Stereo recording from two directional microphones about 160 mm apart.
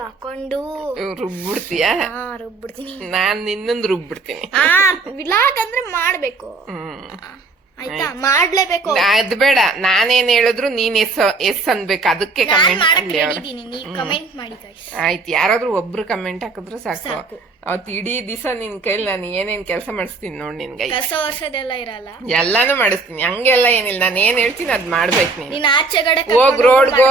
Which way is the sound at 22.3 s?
5° left (ahead or behind).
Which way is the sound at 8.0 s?
20° left (ahead or behind).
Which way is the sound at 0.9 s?
5° right (ahead or behind).